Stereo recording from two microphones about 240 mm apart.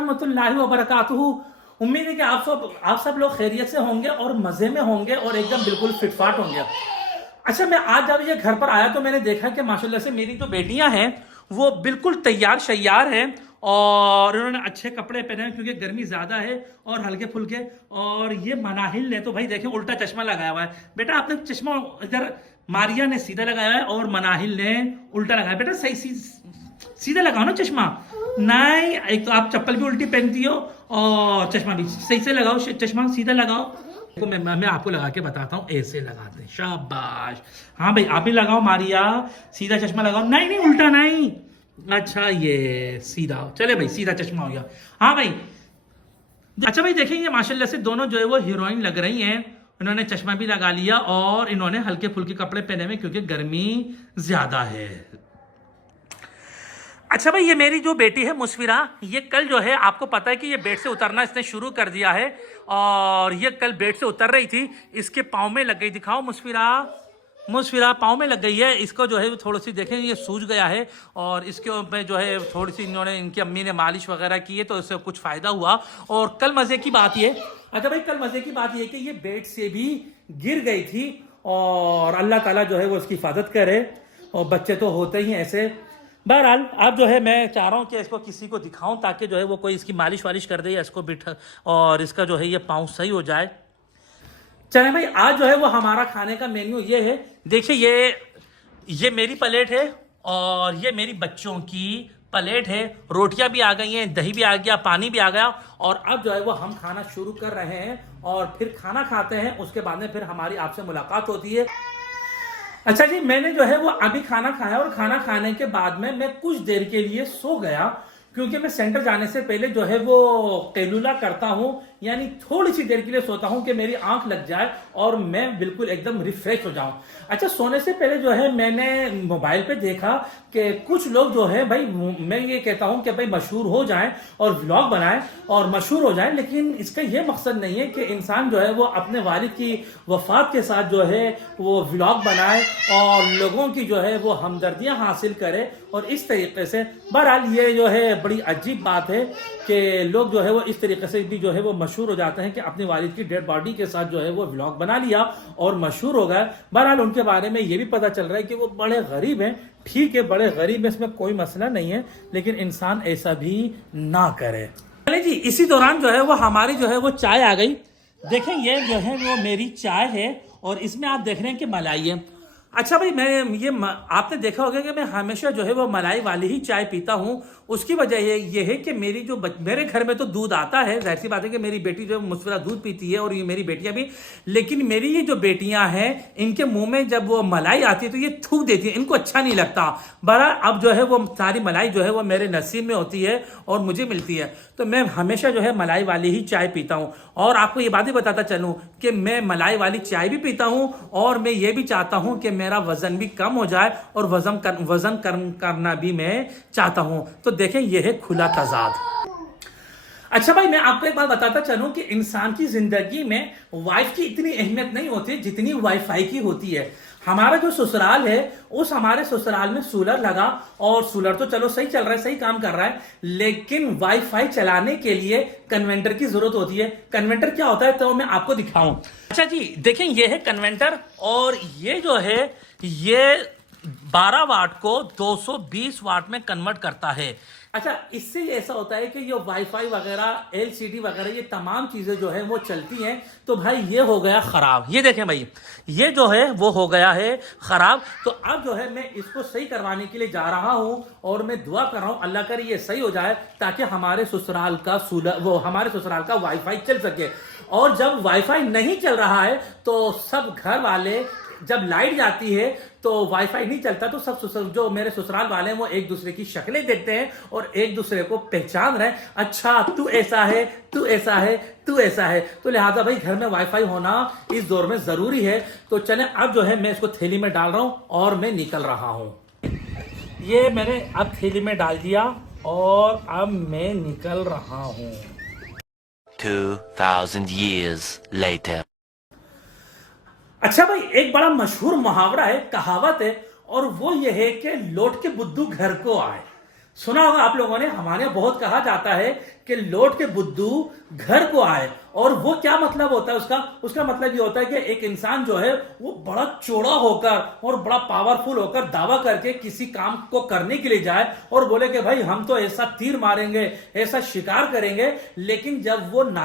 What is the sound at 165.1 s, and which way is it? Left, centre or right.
Speech, centre.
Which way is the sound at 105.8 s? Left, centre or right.
Left.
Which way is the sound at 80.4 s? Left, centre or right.
Centre.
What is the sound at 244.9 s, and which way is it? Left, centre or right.
A man's voice, centre.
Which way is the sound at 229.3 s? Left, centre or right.
Centre.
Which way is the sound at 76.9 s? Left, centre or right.
Left.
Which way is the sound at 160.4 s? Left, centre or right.
Centre.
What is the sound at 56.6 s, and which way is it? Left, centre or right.
A man's voice, centre.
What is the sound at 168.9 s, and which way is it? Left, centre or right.
A man's voice, centre.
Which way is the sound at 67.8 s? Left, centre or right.
Centre.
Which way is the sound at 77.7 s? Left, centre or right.
Centre.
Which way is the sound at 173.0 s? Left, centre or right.
Centre.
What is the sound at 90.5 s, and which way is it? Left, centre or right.
A man's voice, left.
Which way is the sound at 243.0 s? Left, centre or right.
Left.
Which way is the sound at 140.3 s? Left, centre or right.
Centre.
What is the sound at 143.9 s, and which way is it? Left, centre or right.
Speech, centre.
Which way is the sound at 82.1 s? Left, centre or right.
Centre.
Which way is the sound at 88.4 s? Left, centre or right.
Centre.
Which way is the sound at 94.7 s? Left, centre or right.
Centre.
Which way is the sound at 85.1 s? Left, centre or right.
Centre.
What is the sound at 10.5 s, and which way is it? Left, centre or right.
A woman's voice, centre.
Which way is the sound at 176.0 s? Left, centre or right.
Centre.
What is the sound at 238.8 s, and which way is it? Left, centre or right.
A woman's voice, centre.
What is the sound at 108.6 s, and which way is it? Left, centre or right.
A woman's voice, centre.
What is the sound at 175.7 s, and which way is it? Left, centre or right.
Speech, centre.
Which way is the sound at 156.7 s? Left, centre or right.
Left.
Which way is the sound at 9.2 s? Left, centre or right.
Centre.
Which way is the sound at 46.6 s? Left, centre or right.
Centre.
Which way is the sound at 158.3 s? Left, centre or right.
Centre.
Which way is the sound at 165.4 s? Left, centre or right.
Centre.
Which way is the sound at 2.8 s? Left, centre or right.
Centre.